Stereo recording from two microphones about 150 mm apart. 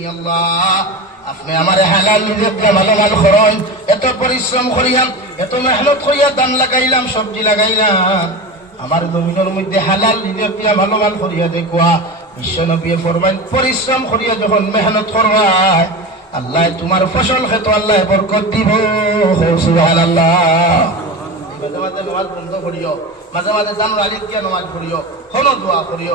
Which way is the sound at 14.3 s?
45° left (ahead or behind).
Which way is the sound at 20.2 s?
55° left (ahead or behind).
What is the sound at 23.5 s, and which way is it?
A man's voice, 35° left (ahead or behind).